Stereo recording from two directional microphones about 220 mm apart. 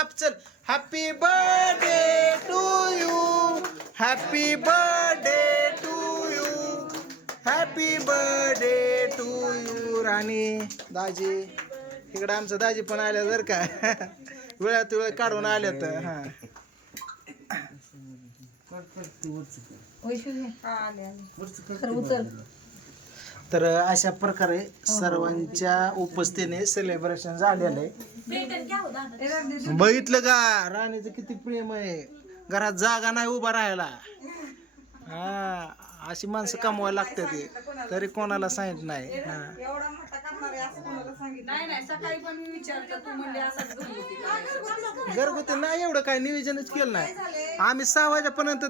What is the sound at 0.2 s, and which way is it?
A man's voice, centre (ahead or behind).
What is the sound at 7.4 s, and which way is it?
Music, 15° left (ahead or behind).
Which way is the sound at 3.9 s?
5° left (ahead or behind).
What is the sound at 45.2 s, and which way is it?
A man's voice, 10° right (ahead or behind).